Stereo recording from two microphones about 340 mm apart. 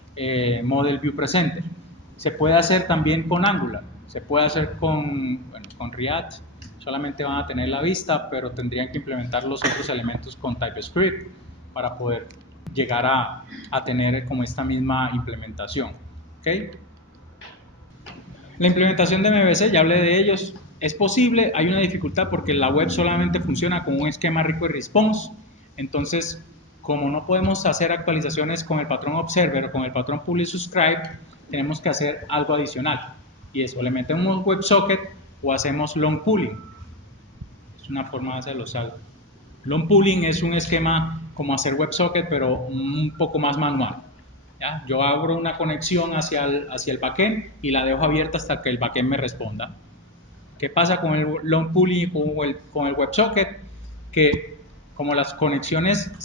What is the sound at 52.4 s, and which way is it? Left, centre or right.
A man's voice, centre.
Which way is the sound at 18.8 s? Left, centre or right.
Left.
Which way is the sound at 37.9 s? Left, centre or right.
Centre.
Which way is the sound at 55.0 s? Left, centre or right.
Centre.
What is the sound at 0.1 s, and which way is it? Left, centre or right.
A man's voice, centre.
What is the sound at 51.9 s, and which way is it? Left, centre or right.
Speech, left.